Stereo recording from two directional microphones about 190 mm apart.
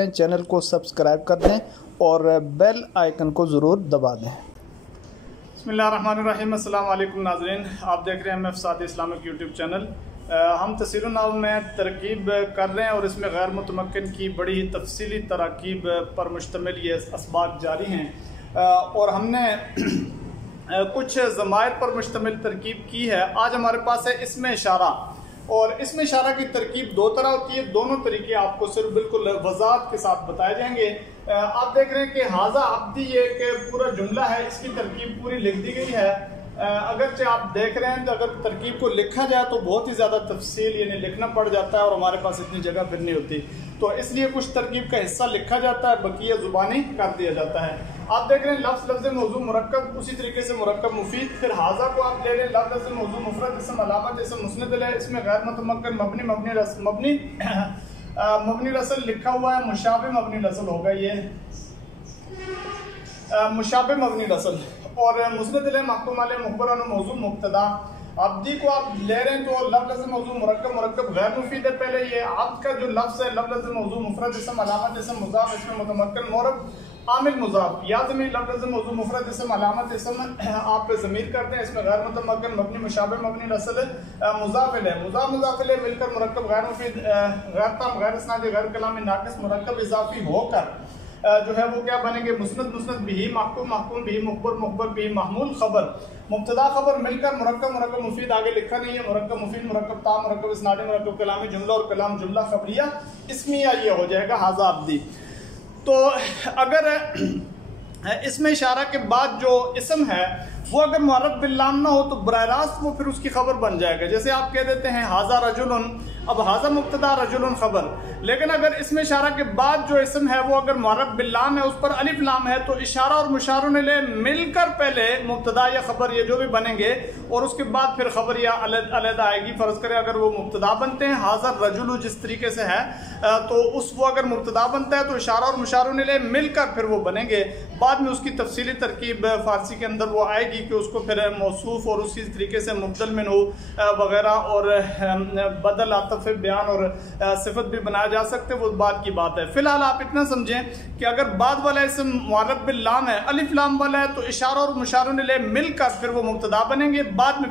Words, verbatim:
Channel को subscribe कर दें और बेल आइकन को ज़रूर दबा दें। बिस्मिल्लाहिर्रहमानिर्रहीम। अस्सलाम वालेकुम नाज़रीन, आप देख रहे हैं एम एफ सादी इस्लामिक यूट्यूब चैनल। हम तस्वीरुन नाव में तरकीब कर रहे हैं और इसमें गैर मुतमक्किन की बड़ी ही तफसीली तरकीब पर मुश्तमिल ये असबाक जारी हैं और हमने कुछ ज़मायर पर मुश्तमिल तरकीब की है। आज हमारे पास है इसमें इशारा, और इसमें इशारा की तरकीब दो तरह होती है। दोनों तरीके आपको सिर्फ बिल्कुल वज़ाहत के साथ बताए जाएंगे। आप देख रहे हैं कि हाजा अब्दी ये एक पूरा जुमला है, इसकी तरकीब पूरी लिख दी गई है। अगरचे आप देख रहे हैं तो अगर तरकीब को लिखा जाए तो बहुत ही ज़्यादा तफसील यानी लिखना पड़ जाता है और हमारे पास इतनी जगह फिर नहीं होती, तो इसलिए कुछ तरकीब का हिस्सा लिखा जाता है, बकिया ज़ुबानी कर दिया जाता है। आप देख रहे हैं लफ्ज़ लफ्ज़ मौजू मुरक्कब, उसी तरीके से मुरक्कब मुफीद। फिर हाजा को आप ले लें लफ्ज़ लफ्ज़ मौजू मुफरद इसम अलामत जैसे मुस्नद है, इसमें गैर मुतमक्किन मबनी मबनी रस मबनी मबनी रसल लिखा हुआ है। मुशाबे मबनी रसल होगा ये मुशाबे मबनी रसल। और मुस्नद महकूम अलैह मुखबर मौजू मुब्तदा। अब्दी को आप ले रहे हैं तो लफ्ज़ लफ्ज़ मौजू मुरक्कब मुरक्कब गैर मुफीद है। पहले ये अब्द का जो लफ्ज़ है लफ्ज़ लफ्ज़ मौजू मुफरद इसम अलामत इसम मुज़ाफ, इसमें मुतमक्किन मोरब आमिल मुज़ाफ। या ज़मीर लफ्ज़ लफ्ज़ मौजू मुफरद इसम अलामत इसम आप ज़मीर करते हैं, इसमें गैर मुतमक्किन मबनी मुशाबे मबनी रसल मुज़ाफ इलैह मुज़ाफ मुज़ाफ इलैह मिलकर मुरक्कब गैर मुफीद गैर ताम गैर इस्नादी गैर कलामी नाक़िस मुरक्कब इज़ाफ़ी होकर जो है वो क्या बनेंगे मुस्नद मुस्नद बिही महकूम महकूम बिही मुखबर मुखबर बिही महमूल खबर मुब्तदा खबर मिलकर मुरक्कब मुरक्कब मुफीद आगे लिखा नहीं है, मुरक्कब मुफीद मुरक्कब ताम मुरक्कब इस्नादी मुरक्कब कलामी जुमला और कलाम जुमला खबरिया इसमिया ये हो जाएगा हाजा अब्दी। तो अगर इसमें इशारा के बाद जो इसम है वो अगर मुअर्रफ बिल्लाम ना हो तो बराह रास्त वो फिर उसकी खबर बन जाएगा। जैसे आप कह देते हैं हाजा रजुलन, अब हाजा मुब्तदा रजुलन खबर। लेकिन अगर इसमें इशारा के बाद जो इसम है वो अगर मुअर्रफ बिल्लाम है, उस पर अलिफ लाम है, तो इशारा और मुशारुन इलैह मिलकर पहले मुब्तदा या खबर ये जो भी बनेंगे और उसके बाद फिर खबर या अलग आएगी। फर्ज करें अगर वो मुब्तदा बनते हैं हाजा रजुलु जिस तरीके से है, तो उस वो अगर मुब्तदा बनता है तो इशारा और मुशारुन इलैह मिलकर फिर वो बनेंगे। बाद में उसकी तफसीली तरकीब फारसी के अंदर वो आएगी कि उसको फिर मौसूफ और उसी तरीके से मुबदल मिन्हु वगैरह और बदल आतफ बयान और सिफत भी बनाया जा सकते, वो बात की बात है। फिलहाल आप इतना समझें कि अगर बाद वाला इसम मुअर्रफ बिल लाम है, अलिफ लाम वाला है, तो इशारा और मुशारुन इलैह मिलकर फिर वो मुब्तदा बनेंगे। बाद में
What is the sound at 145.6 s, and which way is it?
A man's voice, 10° left (ahead or behind).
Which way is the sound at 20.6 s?
5° left (ahead or behind).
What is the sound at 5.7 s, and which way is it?
A man's voice, 5° left (ahead or behind).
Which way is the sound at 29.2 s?
35° left (ahead or behind).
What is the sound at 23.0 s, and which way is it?
A man's voice, 5° left (ahead or behind).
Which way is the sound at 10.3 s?
15° left (ahead or behind).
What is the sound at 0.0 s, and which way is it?
A man's voice, 25° left (ahead or behind).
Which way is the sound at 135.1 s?
Centre (ahead or behind).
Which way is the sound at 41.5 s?
30° left (ahead or behind).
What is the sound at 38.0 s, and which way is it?
A man's voice, 25° left (ahead or behind).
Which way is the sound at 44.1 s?
30° left (ahead or behind).